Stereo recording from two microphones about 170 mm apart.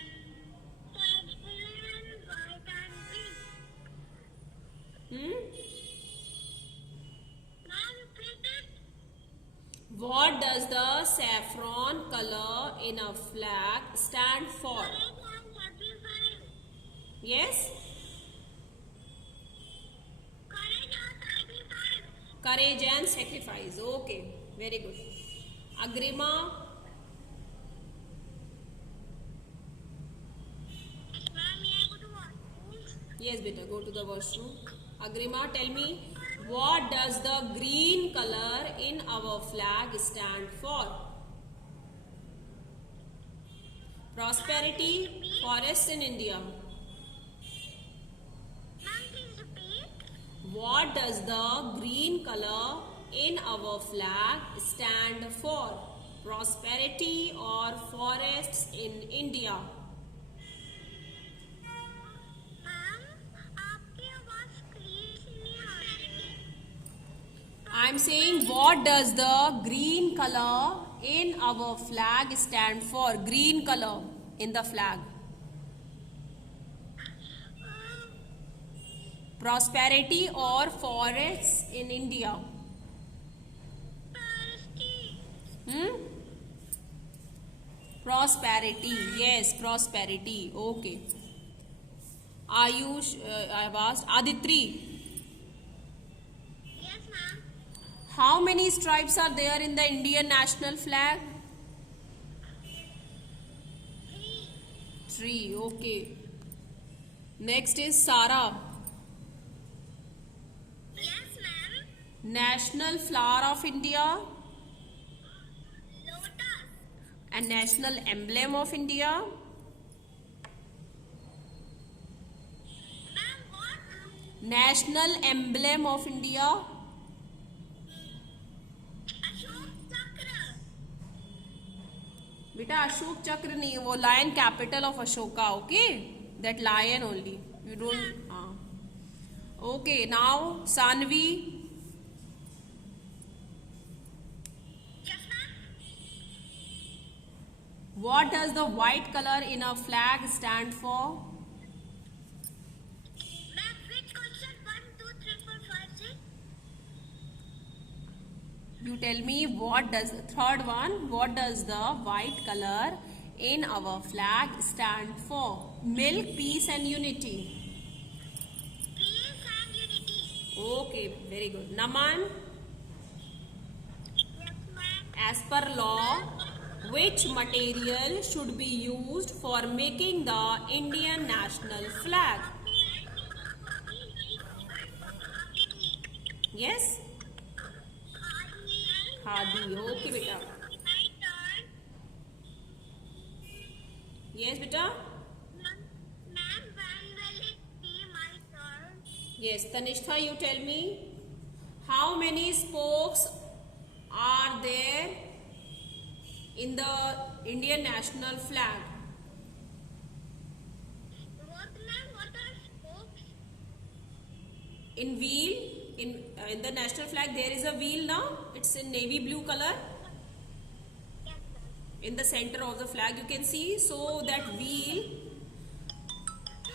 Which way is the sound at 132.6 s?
10° left (ahead or behind).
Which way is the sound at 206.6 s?
20° left (ahead or behind).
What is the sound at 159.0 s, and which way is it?
A woman's voice, 20° left (ahead or behind).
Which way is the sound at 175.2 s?
35° left (ahead or behind).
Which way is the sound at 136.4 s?
25° left (ahead or behind).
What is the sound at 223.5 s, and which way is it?
A woman's voice, centre (ahead or behind).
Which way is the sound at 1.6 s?
10° right (ahead or behind).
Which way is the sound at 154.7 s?
5° right (ahead or behind).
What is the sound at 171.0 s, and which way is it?
A woman's voice, 35° left (ahead or behind).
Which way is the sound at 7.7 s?
5° right (ahead or behind).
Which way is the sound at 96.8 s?
10° right (ahead or behind).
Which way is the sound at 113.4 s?
20° left (ahead or behind).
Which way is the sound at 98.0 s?
15° left (ahead or behind).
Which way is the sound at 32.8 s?
30° left (ahead or behind).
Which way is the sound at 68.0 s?
25° left (ahead or behind).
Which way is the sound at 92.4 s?
30° left (ahead or behind).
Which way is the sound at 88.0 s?
20° left (ahead or behind).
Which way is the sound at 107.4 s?
40° left (ahead or behind).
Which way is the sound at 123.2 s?
10° right (ahead or behind).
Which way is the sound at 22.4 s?
30° left (ahead or behind).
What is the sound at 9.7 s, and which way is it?
A woman's voice, 30° left (ahead or behind).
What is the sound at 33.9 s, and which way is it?
A woman's voice, 30° left (ahead or behind).